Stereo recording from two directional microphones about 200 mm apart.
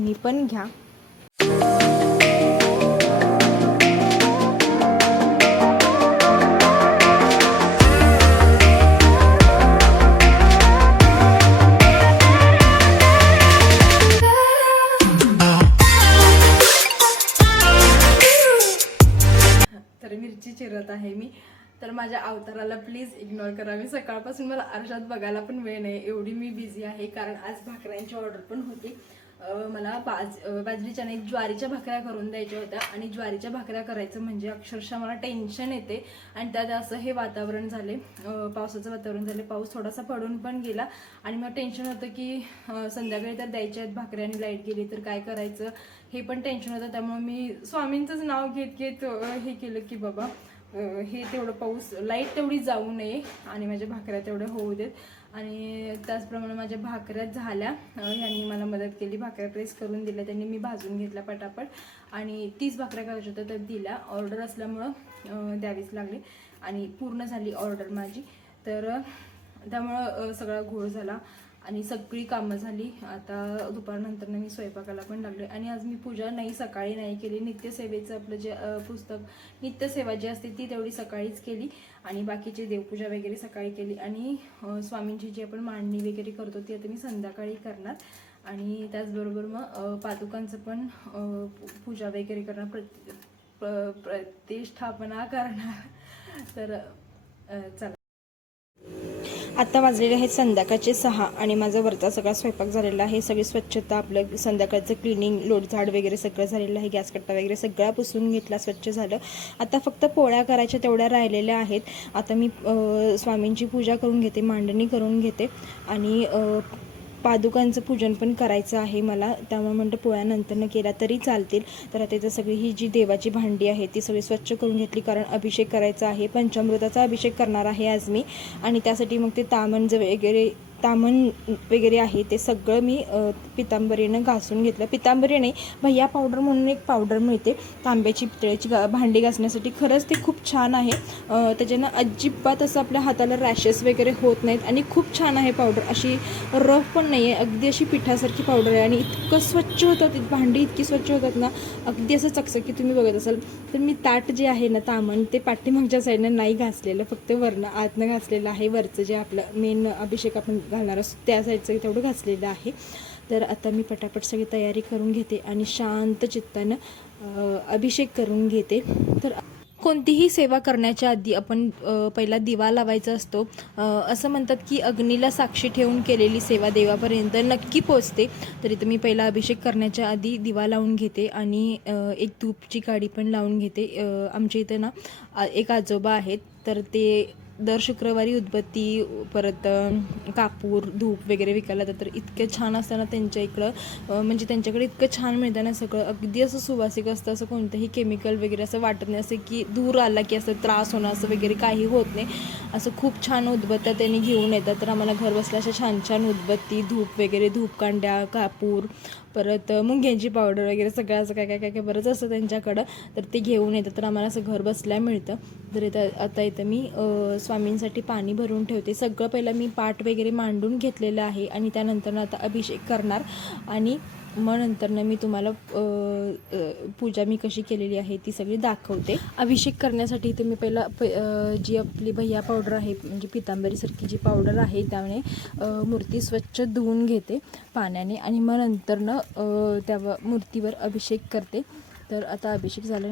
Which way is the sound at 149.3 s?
25° left (ahead or behind).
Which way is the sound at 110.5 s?
35° left (ahead or behind).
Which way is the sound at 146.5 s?
25° left (ahead or behind).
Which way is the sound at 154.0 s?
25° left (ahead or behind).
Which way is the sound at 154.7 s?
25° left (ahead or behind).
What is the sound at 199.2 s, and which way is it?
A woman's voice, 35° left (ahead or behind).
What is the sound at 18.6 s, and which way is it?
Music, centre (ahead or behind).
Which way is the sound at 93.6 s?
5° right (ahead or behind).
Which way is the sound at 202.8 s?
35° left (ahead or behind).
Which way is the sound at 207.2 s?
35° left (ahead or behind).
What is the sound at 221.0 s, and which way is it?
Speech, 30° left (ahead or behind).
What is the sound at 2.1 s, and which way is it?
Music, centre (ahead or behind).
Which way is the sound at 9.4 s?
Centre (ahead or behind).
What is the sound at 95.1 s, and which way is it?
A woman's voice, 5° right (ahead or behind).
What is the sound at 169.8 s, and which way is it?
A woman's voice, 40° left (ahead or behind).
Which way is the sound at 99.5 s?
35° left (ahead or behind).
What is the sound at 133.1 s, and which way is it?
A woman's voice, 30° left (ahead or behind).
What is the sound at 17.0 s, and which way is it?
Music, centre (ahead or behind).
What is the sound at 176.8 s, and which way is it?
A woman's voice, 40° left (ahead or behind).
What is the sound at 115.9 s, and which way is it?
A woman's voice, 35° left (ahead or behind).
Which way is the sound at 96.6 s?
5° right (ahead or behind).